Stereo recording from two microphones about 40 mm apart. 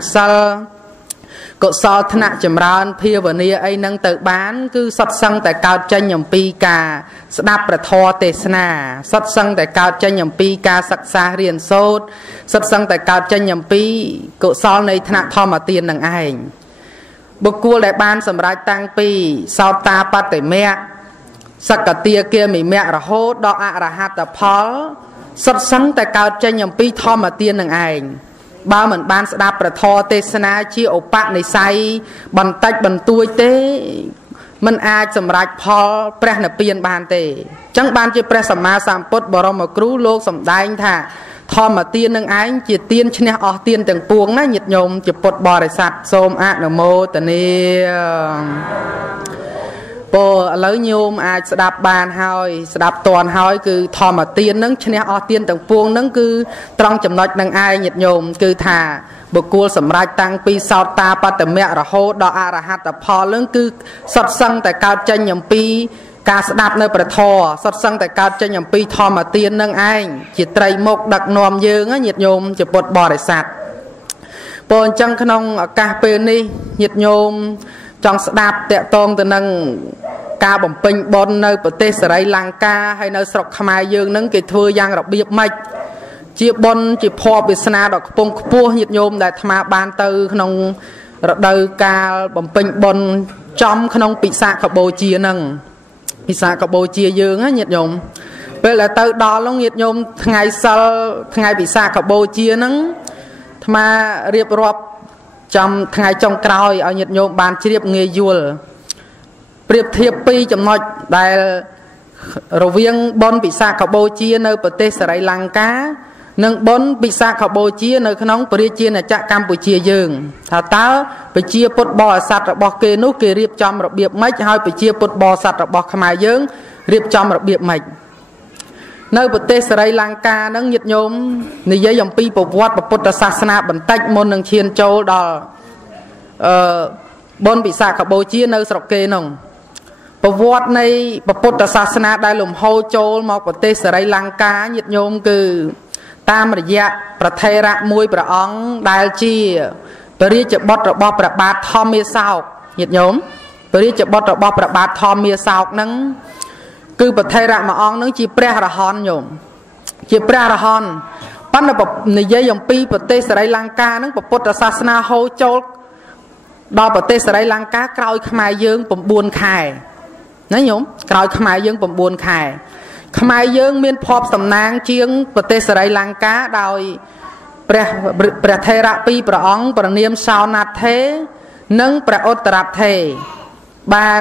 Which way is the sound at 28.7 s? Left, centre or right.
Centre.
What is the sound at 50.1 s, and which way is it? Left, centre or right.
A woman's voice, centre.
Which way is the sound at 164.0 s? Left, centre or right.
Right.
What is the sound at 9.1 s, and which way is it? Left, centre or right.
Speech, right.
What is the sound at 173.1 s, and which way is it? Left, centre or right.
A woman's voice, right.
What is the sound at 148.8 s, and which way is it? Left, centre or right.
A woman's voice, right.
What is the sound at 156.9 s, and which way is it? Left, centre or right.
Speech, right.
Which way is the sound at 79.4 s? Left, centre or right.
Centre.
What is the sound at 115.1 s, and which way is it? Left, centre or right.
A woman's voice, right.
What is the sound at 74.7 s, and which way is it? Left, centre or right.
Speech, right.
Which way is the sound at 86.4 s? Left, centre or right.
Right.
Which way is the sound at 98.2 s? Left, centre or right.
Right.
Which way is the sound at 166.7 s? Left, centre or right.
Right.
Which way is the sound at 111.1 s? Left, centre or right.
Right.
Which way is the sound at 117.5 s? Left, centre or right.
Right.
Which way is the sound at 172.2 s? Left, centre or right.
Right.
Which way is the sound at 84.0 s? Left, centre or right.
Centre.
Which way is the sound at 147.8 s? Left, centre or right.
Centre.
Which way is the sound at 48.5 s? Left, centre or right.
Centre.